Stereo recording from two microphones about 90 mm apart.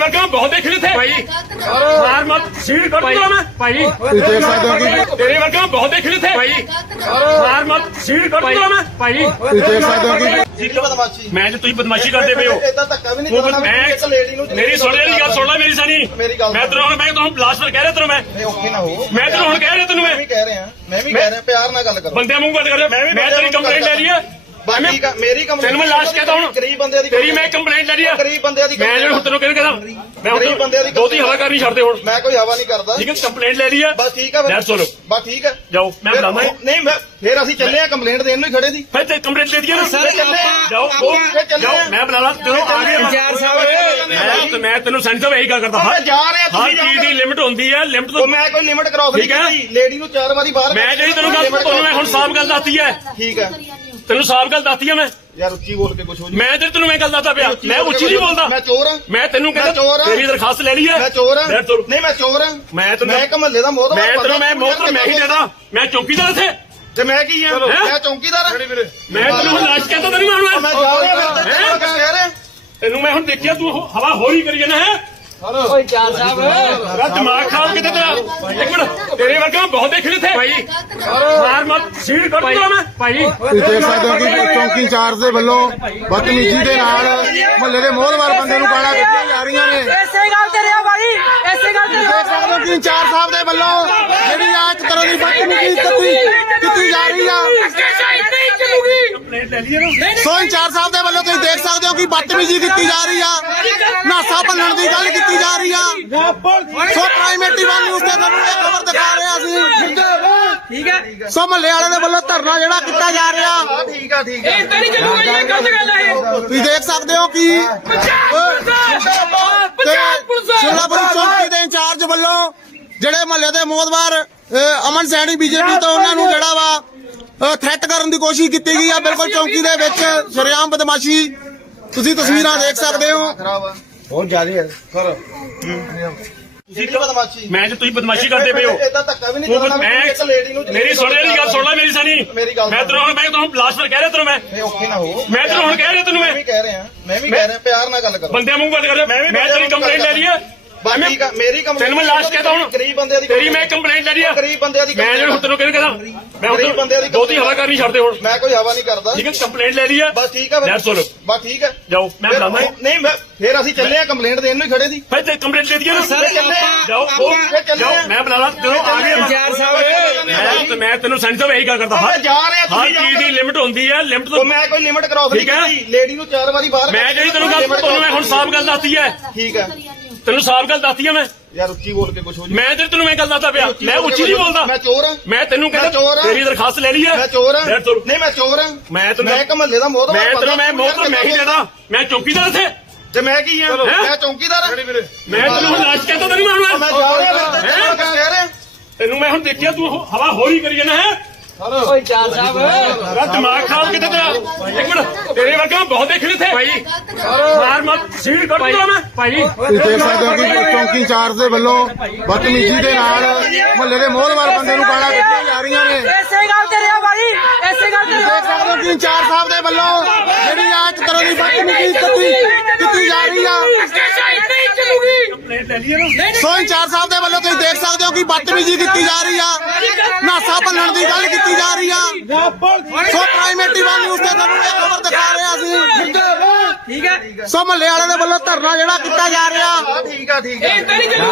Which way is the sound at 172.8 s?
15° right (ahead or behind).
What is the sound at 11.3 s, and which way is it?
A man's voice, 10° right (ahead or behind).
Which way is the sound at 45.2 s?
10° right (ahead or behind).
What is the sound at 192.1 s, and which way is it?
Speech, centre (ahead or behind).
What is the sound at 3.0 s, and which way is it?
Speech, 5° right (ahead or behind).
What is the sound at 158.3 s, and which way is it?
A man's voice, 25° left (ahead or behind).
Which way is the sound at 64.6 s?
45° right (ahead or behind).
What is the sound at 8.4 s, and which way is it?
A man's voice, 10° right (ahead or behind).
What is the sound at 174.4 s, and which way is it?
A man's voice, 25° left (ahead or behind).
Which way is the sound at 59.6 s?
25° left (ahead or behind).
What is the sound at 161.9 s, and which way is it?
A man's voice, 25° right (ahead or behind).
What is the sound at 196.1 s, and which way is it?
Speech, 5° left (ahead or behind).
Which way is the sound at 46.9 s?
15° right (ahead or behind).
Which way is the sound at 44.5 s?
20° right (ahead or behind).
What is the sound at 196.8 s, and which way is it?
Speech, 35° left (ahead or behind).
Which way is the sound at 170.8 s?
15° right (ahead or behind).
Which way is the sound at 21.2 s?
25° left (ahead or behind).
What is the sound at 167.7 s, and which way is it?
A man's voice, 20° right (ahead or behind).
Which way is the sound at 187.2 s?
20° left (ahead or behind).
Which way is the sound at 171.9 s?
25° left (ahead or behind).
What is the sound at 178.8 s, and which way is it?
A man's voice, 15° right (ahead or behind).